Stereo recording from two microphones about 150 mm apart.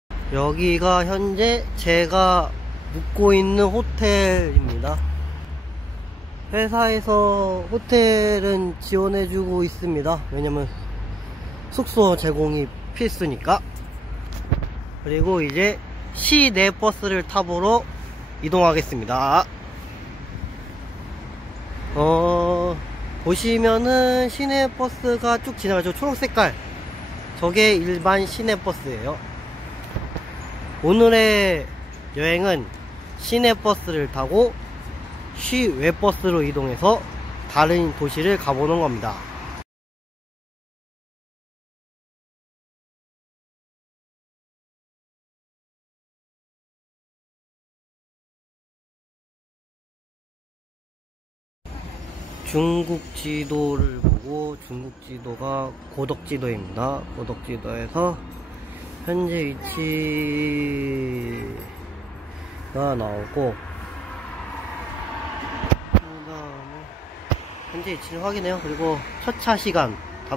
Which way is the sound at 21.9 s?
5° left (ahead or behind).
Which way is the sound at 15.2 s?
10° left (ahead or behind).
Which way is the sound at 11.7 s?
20° right (ahead or behind).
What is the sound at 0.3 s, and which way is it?
Speech, 5° left (ahead or behind).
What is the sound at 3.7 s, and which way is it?
Speech, 5° right (ahead or behind).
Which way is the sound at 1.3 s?
10° right (ahead or behind).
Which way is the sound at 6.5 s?
15° right (ahead or behind).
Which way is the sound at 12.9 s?
5° right (ahead or behind).